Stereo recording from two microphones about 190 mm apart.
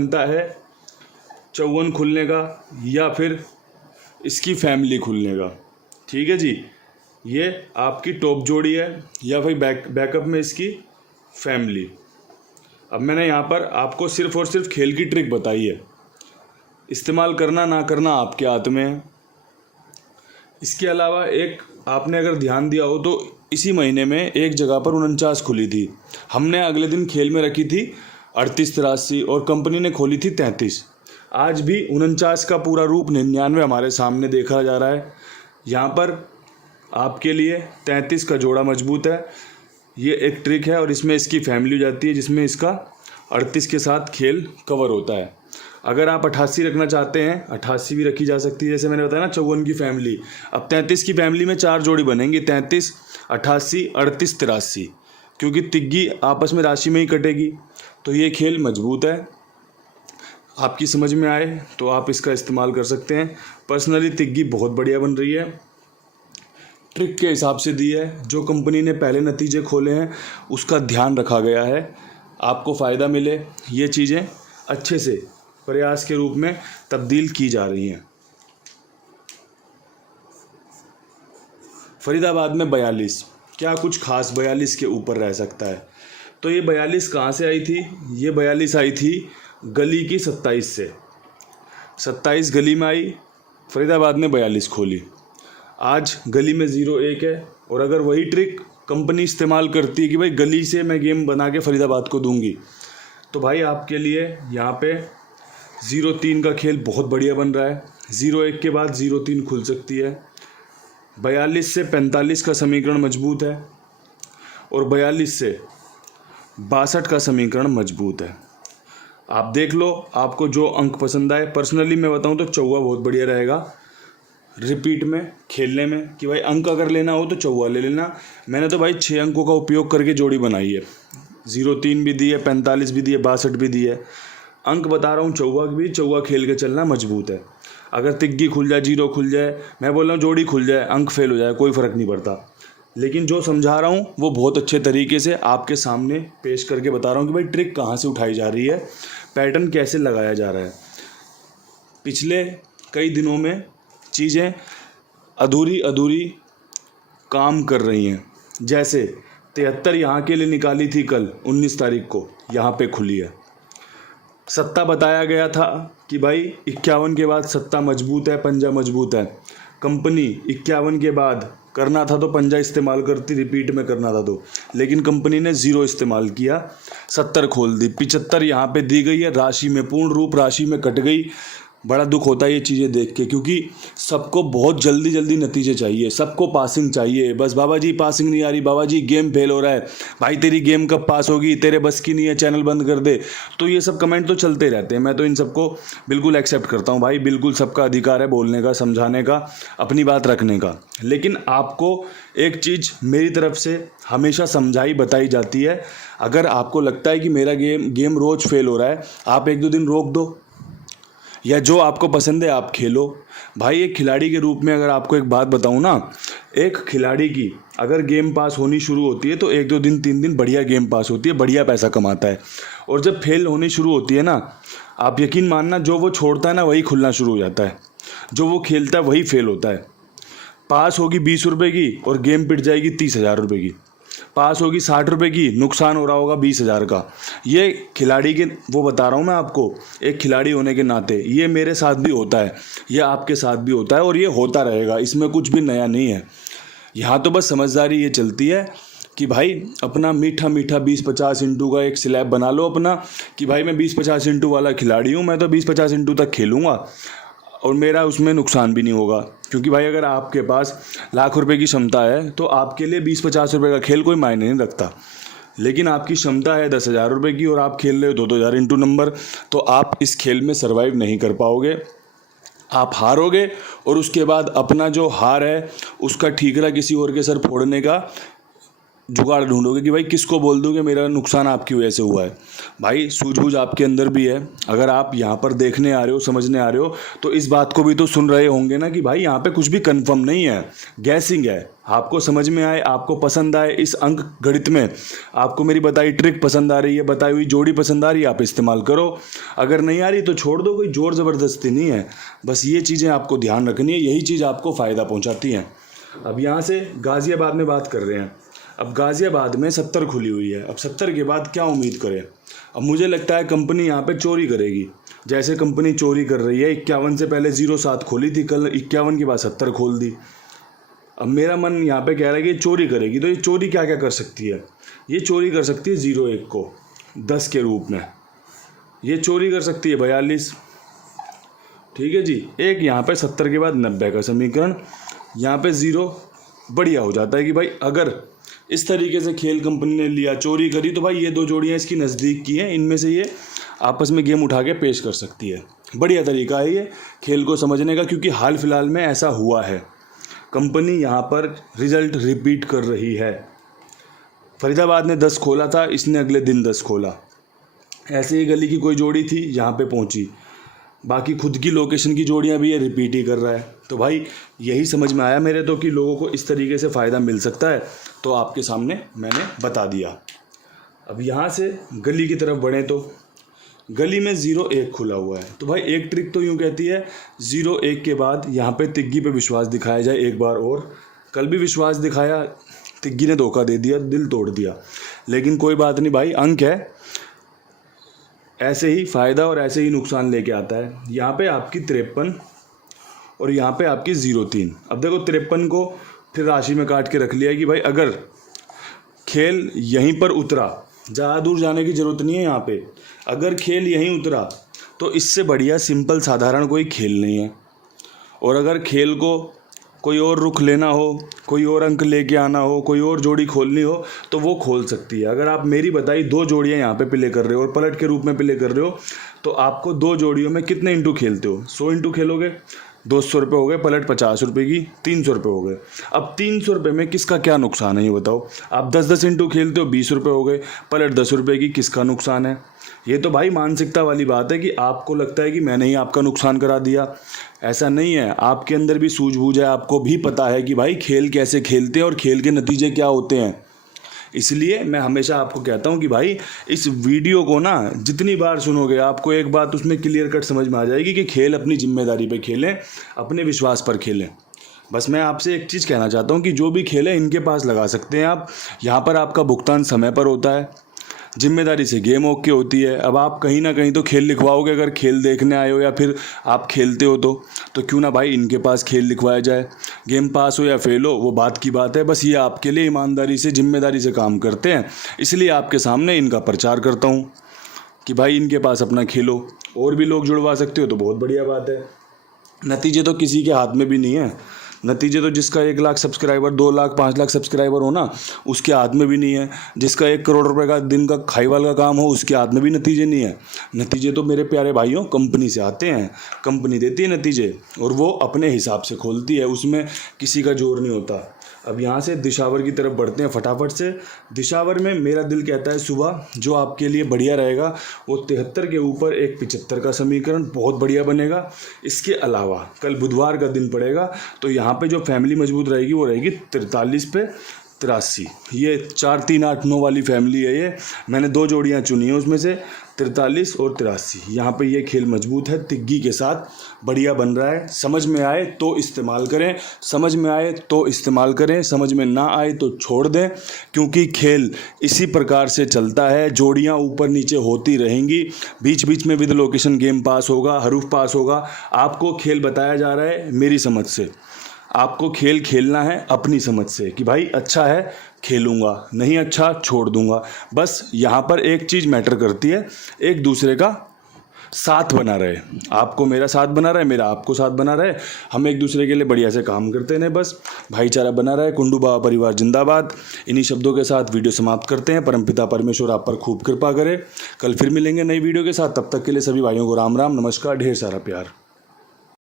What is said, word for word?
बनता है चौवन खुलने का या फिर इसकी फैमिली खुलने का। ठीक है जी, ये आपकी टॉप जोड़ी है या फिर बैक बैकअप में इसकी फैमिली। अब मैंने यहाँ पर आपको सिर्फ़ और सिर्फ खेल की ट्रिक बताई है, इस्तेमाल करना ना करना आपके हाथ में है। इसके अलावा एक आपने अगर ध्यान दिया हो तो इसी महीने में एक जगह पर उनचास खुली थी, हमने अगले दिन खेल में रखी थी अड़तीस तिरासी और कंपनी ने खोली थी तैंतीस। आज भी उनचास का पूरा रूप निन्यानवे हमारे सामने देखा जा रहा है। यहाँ पर आपके लिए तैंतीस का जोड़ा मजबूत है, ये एक ट्रिक है और इसमें इसकी फैमिली हो जाती है जिसमें इसका अड़तीस के साथ खेल कवर होता है। अगर आप अट्ठासी रखना चाहते हैं अट्ठासी भी रखी जा सकती है, जैसे मैंने बताया ना चौवन की फैमिली। अब तैंतीस की फैमिली में चार जोड़ी बनेंगी, तैंतीस अट्ठासी अड़तीस तिरासी, क्योंकि तिग्गी आपस में राशि में ही कटेगी। तो ये खेल मजबूत है, आपकी समझ में आए तो आप इसका इस्तेमाल कर सकते हैं। पर्सनली तिग्गी बहुत बढ़िया बन रही है, ट्रिक के हिसाब से दी है। जो कंपनी ने पहले नतीजे खोले हैं उसका ध्यान रखा गया है, आपको फ़ायदा मिले ये चीज़ें अच्छे से प्रयास के रूप में तब्दील की जा रही हैं। फरीदाबाद में बयालीस, क्या कुछ खास बयालीस के ऊपर रह सकता है? तो ये बयालीस कहाँ से आई थी? ये बयालीस आई थी गली की सत्ताईस से। सत्ताईस गली में आई, फरीदाबाद ने बयालीस खोली। आज गली में ज़ीरो एक है और अगर वही ट्रिक कंपनी इस्तेमाल करती है कि भाई गली से मैं गेम बना के फरीदाबाद को दूंगी, तो भाई आपके लिए यहाँ पे ज़ीरो तीन का खेल बहुत बढ़िया बन रहा है। ज़ीरो एक के बाद ज़ीरो तीन खुल सकती है। बयालीस से पैंतालीस का समीकरण मजबूत है और बयालीस से बासठ का समीकरण मजबूत है। आप देख लो आपको जो अंक पसंद आए। पर्सनली मैं बताऊं तो चौवा बहुत बढ़िया रहेगा रिपीट में खेलने में, कि भाई अंक अगर लेना हो तो चौवा ले लेना। मैंने तो भाई छः अंकों का उपयोग करके जोड़ी बनाई है, ज़ीरो तीन भी दी है, पैंतालीस भी दी है, बासठ भी दी है। अंक बता रहा हूँ चौवा भी, चौवा खेल के चलना मजबूत है। अगर तिग्गी खुल जाए, जीरो खुल जाए, मैं बोल रहा हूँ जोड़ी खुल जाए, अंक फेल हो जाए, कोई फ़र्क नहीं पड़ता। लेकिन जो समझा रहा हूँ वो बहुत अच्छे तरीके से आपके सामने पेश करके बता रहा हूँ कि भाई ट्रिक कहाँ से उठाई जा रही है, पैटर्न कैसे लगाया जा रहा है। पिछले कई दिनों में चीज़ें अधूरी अधूरी काम कर रही हैं। जैसे तिहत्तर यहाँ के लिए निकाली थी कल उन्नीस तारीख को, यहाँ पे खुली है। सत्ता बताया गया था कि भाई इक्यावन के बाद सत्ता मजबूत है, पंजा मजबूत है। कंपनी इक्यावन के बाद करना था तो पंजा इस्तेमाल करती, रिपीट में करना था तो, लेकिन कंपनी ने ज़ीरो इस्तेमाल किया, सत्तर खोल दी। पिचहत्तर यहाँ पे दी गई है, राशि में पूर्ण रूप राशि में कट गई। बड़ा दुख होता है ये चीज़ें देख के, क्योंकि सबको बहुत जल्दी जल्दी नतीजे चाहिए, सबको पासिंग चाहिए। बस बाबा जी पासिंग नहीं आ रही, बाबा जी गेम फेल हो रहा है, भाई तेरी गेम कब पास होगी, तेरे बस की नहीं है, चैनल बंद कर दे। तो ये सब कमेंट तो चलते रहते हैं। मैं तो इन सबको बिल्कुल एक्सेप्ट करता हूँ भाई, बिल्कुल सबका अधिकार है बोलने का, समझाने का, अपनी बात रखने का। लेकिन आपको एक चीज़ मेरी तरफ से हमेशा समझाई बताई जाती है, अगर आपको लगता है कि मेरा गेम गेम रोज़ फेल हो रहा है, आप एक दो दिन रोक दो, या जो आपको पसंद है आप खेलो। भाई एक खिलाड़ी के रूप में अगर आपको एक बात बताऊं ना, एक खिलाड़ी की अगर गेम पास होनी शुरू होती है तो एक दो दिन तीन दिन बढ़िया गेम पास होती है, बढ़िया पैसा कमाता है। और जब फेल होनी शुरू होती है ना, आप यकीन मानना जो वो छोड़ता है ना वही खुलना शुरू हो जाता है, जो वो खेलता है वही फेल होता है। पास होगी बीस रुपये की और गेम पिट जाएगी तीस हज़ार रुपये की, पास होगी साठ रुपये की, नुकसान हो रहा होगा बीस हज़ार का। ये खिलाड़ी के वो बता रहा हूँ मैं आपको, एक खिलाड़ी होने के नाते ये मेरे साथ भी होता है, ये आपके साथ भी होता है और ये होता रहेगा, इसमें कुछ भी नया नहीं है। यहाँ तो बस समझदारी ये चलती है कि भाई अपना मीठा मीठा बीस पचास इंटू का एक स्लैब बना लो अपना, कि भाई मैं बीस पचास इंटू वाला खिलाड़ी हूँ, मैं तो बीस पचास इंटू तक खेलूँगा और मेरा उसमें नुकसान भी नहीं होगा। क्योंकि भाई अगर आपके पास लाख रुपए की क्षमता है तो आपके लिए बीस पचास रुपये का खेल कोई मायने नहीं रखता। लेकिन आपकी क्षमता है दस हज़ार रुपये की और आप खेल रहे हो दो दो हज़ार इंटू नंबर, तो आप इस खेल में सर्वाइव नहीं कर पाओगे, आप हारोगे। और उसके बाद अपना जो हार है उसका ठीकरा किसी और के सर फोड़ने का जुगाड़ ढूंढोगे कि भाई किसको बोल दूँ कि मेरा नुकसान आपकी वजह से हुआ है। भाई सूझबूझ आपके अंदर भी है, अगर आप यहाँ पर देखने आ रहे हो, समझने आ रहे हो, तो इस बात को भी तो सुन रहे होंगे ना कि भाई यहाँ पे कुछ भी कंफर्म नहीं है, गैसिंग है। आपको समझ में आए, आपको पसंद आए इस अंक गणित में, आपको मेरी बताई ट्रिक पसंद आ रही है, बताई हुई जोड़ी पसंद आ रही है, आप इस्तेमाल करो। अगर नहीं आ रही तो छोड़ दो, कोई जोर ज़बरदस्ती नहीं है। बस ये चीज़ें आपको ध्यान रखनी है, यही चीज़ आपको फ़ायदा पहुँचाती हैं। अब यहाँ से गाज़ियाबाद में बात कर रहे हैं। अब गाज़ियाबाद में सत्तर खुली हुई है। अब सत्तर के बाद क्या उम्मीद करें? अब मुझे लगता है कंपनी यहाँ पे चोरी करेगी। जैसे कंपनी चोरी कर रही है, इक्यावन से पहले जीरो सात खोली थी, कल इक्यावन के बाद सत्तर खोल दी। अब मेरा मन यहाँ पे कह रहा है कि चोरी करेगी, तो ये चोरी क्या क्या कर सकती है? ये चोरी कर सकती है जीरो एक को दस के रूप में, ये चोरी कर सकती है बयालीस। ठीक है जी। एक यहाँ पे सत्तर के बाद नब्बे का समीकरण, यहाँ पे ज़ीरो बढ़िया हो जाता है कि भाई अगर इस तरीके से खेल कंपनी ने लिया, चोरी करी, तो भाई ये दो जोड़ियाँ इसकी नज़दीक की हैं, इनमें से ये आपस में गेम उठा के पेश कर सकती है। बढ़िया तरीका है ये खेल को समझने का, क्योंकि हाल फिलहाल में ऐसा हुआ है। कंपनी यहाँ पर रिज़ल्ट रिपीट कर रही है। फरीदाबाद ने दस खोला था, इसने अगले दिन दस खोला। ऐसे ही गली की कोई जोड़ी थी, यहाँ पे पहुँची। बाकी खुद की लोकेशन की जोड़ियाँ भी ये रिपीट ही कर रहा है। तो भाई यही समझ में आया मेरे तो कि लोगों को इस तरीके से फ़ायदा मिल सकता है, तो आपके सामने मैंने बता दिया। अब यहाँ से गली की तरफ बढ़ें तो गली में ज़ीरो एक खुला हुआ है। तो भाई एक ट्रिक तो यूँ कहती है ज़ीरो एक के बाद यहाँ पे तिग्गी पे विश्वास दिखाया जाए एक बार और। कल भी विश्वास दिखाया, तिग्गी ने धोखा दे दिया, दिल तोड़ दिया। लेकिन कोई बात नहीं भाई, अंक है, ऐसे ही फ़ायदा और ऐसे ही नुकसान लेके आता है। यहाँ पे आपकी तिरपन और यहाँ पे आपकी ज़ीरो तीन। अब देखो तिरपन को फिर राशि में काट के रख लिया कि भाई अगर खेल यहीं पर उतरा, ज़्यादा दूर जाने की ज़रूरत नहीं है यहाँ पे, अगर खेल यहीं उतरा तो इससे बढ़िया सिंपल साधारण कोई खेल नहीं है। और अगर खेल को कोई और रुख लेना हो, कोई और अंक लेके आना हो, कोई और जोड़ी खोलनी हो, तो वो खोल सकती है। अगर आप मेरी बताई दो जोड़ियाँ यहाँ पे प्ले कर रहे हो और पलट के रूप में प्ले कर रहे हो, तो आपको दो जोड़ियों में कितने इंटू खेलते हो? सौ इंटू खेलोगे, दो सौ रुपये हो गए, पलट पचास रुपये की, तीन सौ रुपये हो गए। अब तीन सौ रुपये में किसका क्या नुकसान है ये बताओ? आप दस दस इंटू खेलते हो, बीस रुपये हो गए, पलट दस रुपये की, किसका नुकसान है? ये तो भाई मानसिकता वाली बात है कि आपको लगता है कि मैंने ही आपका नुकसान करा दिया। ऐसा नहीं है, आपके अंदर भी सूझबूझ है, आपको भी पता है कि भाई खेल कैसे खेलते हैं और खेल के नतीजे क्या होते हैं। इसलिए मैं हमेशा आपको कहता हूं कि भाई इस वीडियो को ना जितनी बार सुनोगे आपको एक बात उसमें क्लियर कट समझ में आ जाएगी कि खेल अपनी जिम्मेदारी पे खेलें, अपने विश्वास पर खेलें। बस मैं आपसे एक चीज़ कहना चाहता हूं कि जो भी खेल है इनके पास लगा सकते हैं आप। यहाँ पर आपका भुगतान समय पर होता है, जिम्मेदारी से गेम ओके होती है। अब आप कहीं ना कहीं तो खेल लिखवाओगे, अगर खेल देखने आए हो या फिर आप खेलते हो तो तो क्यों ना भाई इनके पास खेल लिखवाया जाए। गेम पास हो या फेल हो वो बात की बात है, बस ये आपके लिए ईमानदारी से जिम्मेदारी से काम करते हैं, इसलिए आपके सामने इनका प्रचार करता हूँ कि भाई इनके पास अपना खेलो। और भी लोग जुड़वा सकते हो तो बहुत बढ़िया बात है। नतीजे तो किसी के हाथ में भी नहीं है, नतीजे तो जिसका एक लाख सब्सक्राइबर, दो लाख पाँच लाख सब्सक्राइबर हो ना उसके हाथ में भी नहीं है। जिसका एक करोड़ रुपए का दिन का खाईवाल का काम हो उसके हाथ में भी नतीजे नहीं है। नतीजे तो मेरे प्यारे भाइयों कंपनी से आते हैं, कंपनी देती है नतीजे और वो अपने हिसाब से खोलती है, उसमें किसी का जोर नहीं होता। अब यहाँ से दिशावर की तरफ बढ़ते हैं फटाफट से। दिशावर में मेरा दिल कहता है सुबह जो आपके लिए बढ़िया रहेगा वो तिहत्तर के ऊपर एक पिचहत्तर का समीकरण बहुत बढ़िया बनेगा। इसके अलावा कल बुधवार का दिन पड़ेगा तो यहाँ पे जो फैमिली मजबूत रहेगी वो रहेगी तिरतालीस पे तिरासी। ये चार तीन आठ नौ वाली फैमिली है। ये मैंने दो जोड़ियाँ चुनी हैं उसमें से तिरतालीस और तिरासी। यहाँ पे ये खेल मजबूत है, तिग्गी के साथ बढ़िया बन रहा है। समझ में आए तो इस्तेमाल करें, समझ में आए तो इस्तेमाल करें, समझ में ना आए तो छोड़ दें, क्योंकि खेल इसी प्रकार से चलता है। जोड़ियाँ ऊपर नीचे होती रहेंगी, बीच बीच में विद लोकेशन गेम पास होगा, हरूफ पास होगा। आपको खेल बताया जा रहा है मेरी समझ से, आपको खेल खेलना है अपनी समझ से कि भाई अच्छा है खेलूँगा, नहीं अच्छा छोड़ दूँगा। बस यहाँ पर एक चीज़ मैटर करती है, एक दूसरे का साथ बना रहे। आपको मेरा साथ बना रहे, मेरा आपको साथ बना रहे, हम एक दूसरे के लिए बढ़िया से काम करते हैं, बस भाईचारा बना रहे। कुंडू बाबा परिवार जिंदाबाद। इन्हीं शब्दों के साथ वीडियो समाप्त करते हैं। परमपिता परमेश्वर आप पर खूब कृपा करे। कल फिर मिलेंगे नई वीडियो के साथ, तब तक के लिए सभी भाइयों को राम राम, नमस्कार, ढेर सारा प्यार।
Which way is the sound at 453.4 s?
65° right (ahead or behind).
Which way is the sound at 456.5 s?
35° right (ahead or behind).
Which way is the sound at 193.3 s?
70° right (ahead or behind).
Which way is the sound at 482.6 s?
65° right (ahead or behind).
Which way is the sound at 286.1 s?
65° right (ahead or behind).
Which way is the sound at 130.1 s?
40° right (ahead or behind).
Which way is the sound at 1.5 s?
65° right (ahead or behind).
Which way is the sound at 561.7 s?
50° right (ahead or behind).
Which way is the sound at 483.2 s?
30° right (ahead or behind).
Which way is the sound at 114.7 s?
65° right (ahead or behind).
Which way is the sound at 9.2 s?
40° right (ahead or behind).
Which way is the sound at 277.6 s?
40° right (ahead or behind).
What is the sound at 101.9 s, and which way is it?
Speech, 25° right (ahead or behind).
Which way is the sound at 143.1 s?
60° right (ahead or behind).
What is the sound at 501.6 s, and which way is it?
Speech, 65° right (ahead or behind).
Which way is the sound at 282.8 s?
55° right (ahead or behind).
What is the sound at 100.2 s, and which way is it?
A man's voice, 65° right (ahead or behind).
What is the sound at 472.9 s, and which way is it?
Speech, 40° right (ahead or behind).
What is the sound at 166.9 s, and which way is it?
A man's voice, 70° right (ahead or behind).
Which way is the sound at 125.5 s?
40° right (ahead or behind).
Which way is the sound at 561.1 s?
25° right (ahead or behind).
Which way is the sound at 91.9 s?
65° right (ahead or behind).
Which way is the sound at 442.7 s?
25° right (ahead or behind).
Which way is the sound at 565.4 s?
30° right (ahead or behind).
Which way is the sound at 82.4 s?
25° right (ahead or behind).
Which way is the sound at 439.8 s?
35° right (ahead or behind).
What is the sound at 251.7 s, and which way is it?
Speech, 30° right (ahead or behind).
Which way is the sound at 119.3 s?
60° right (ahead or behind).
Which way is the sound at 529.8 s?
25° right (ahead or behind).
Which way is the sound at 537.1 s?
40° right (ahead or behind).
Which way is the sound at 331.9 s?
65° right (ahead or behind).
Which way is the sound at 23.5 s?
45° right (ahead or behind).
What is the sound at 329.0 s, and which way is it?
A man's voice, 60° right (ahead or behind).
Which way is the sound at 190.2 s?
60° right (ahead or behind).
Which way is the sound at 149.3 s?
70° right (ahead or behind).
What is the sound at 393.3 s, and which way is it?
Speech, 60° right (ahead or behind).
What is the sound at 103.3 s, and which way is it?
Speech, 65° right (ahead or behind).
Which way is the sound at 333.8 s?
55° right (ahead or behind).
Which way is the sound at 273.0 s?
45° right (ahead or behind).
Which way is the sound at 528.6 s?
40° right (ahead or behind).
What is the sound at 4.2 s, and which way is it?
Speech, 65° right (ahead or behind).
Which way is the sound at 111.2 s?
60° right (ahead or behind).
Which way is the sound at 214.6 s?
70° right (ahead or behind).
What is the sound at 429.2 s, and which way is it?
Speech, 70° right (ahead or behind).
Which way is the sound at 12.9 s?
55° right (ahead or behind).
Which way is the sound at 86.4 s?
60° right (ahead or behind).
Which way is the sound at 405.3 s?
65° right (ahead or behind).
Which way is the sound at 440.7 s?
40° right (ahead or behind).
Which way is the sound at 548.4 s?
65° right (ahead or behind).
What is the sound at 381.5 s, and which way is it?
Speech, 65° right (ahead or behind).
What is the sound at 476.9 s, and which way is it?
A man's voice, 70° right (ahead or behind).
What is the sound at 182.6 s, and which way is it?
Speech, 25° right (ahead or behind).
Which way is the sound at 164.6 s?
70° right (ahead or behind).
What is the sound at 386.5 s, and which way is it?
Speech, 70° right (ahead or behind).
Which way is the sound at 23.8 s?
45° right (ahead or behind).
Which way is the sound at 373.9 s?
45° right (ahead or behind).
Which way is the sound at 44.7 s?
35° right (ahead or behind).